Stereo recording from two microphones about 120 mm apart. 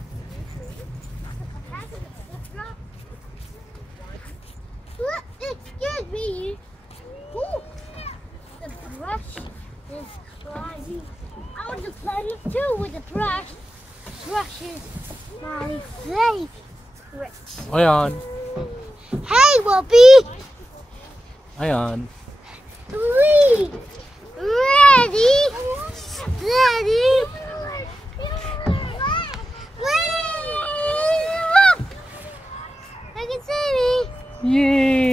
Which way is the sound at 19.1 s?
5° right (ahead or behind).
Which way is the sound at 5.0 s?
5° left (ahead or behind).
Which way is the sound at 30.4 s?
10° left (ahead or behind).